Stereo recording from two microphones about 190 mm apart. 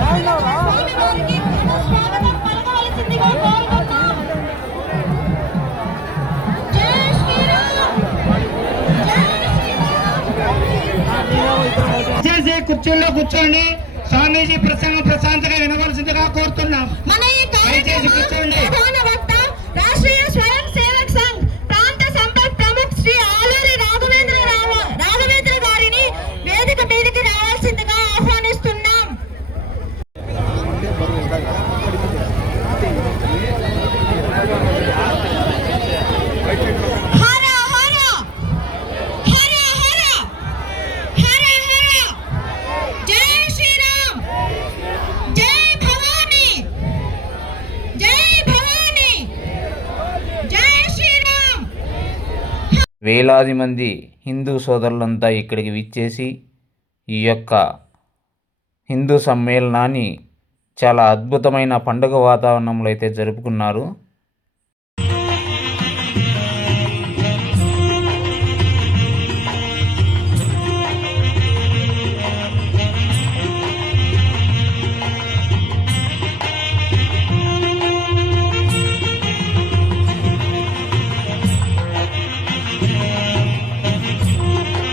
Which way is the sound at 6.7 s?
55° right (ahead or behind).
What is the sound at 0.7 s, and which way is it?
Music, 50° right (ahead or behind).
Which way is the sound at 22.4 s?
90° right.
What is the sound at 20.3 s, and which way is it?
Music, 50° right (ahead or behind).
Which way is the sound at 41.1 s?
35° right (ahead or behind).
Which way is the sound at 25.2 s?
90° right.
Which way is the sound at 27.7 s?
90° right.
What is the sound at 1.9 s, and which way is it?
Chatter, 40° right (ahead or behind).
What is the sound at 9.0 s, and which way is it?
Music, 55° right (ahead or behind).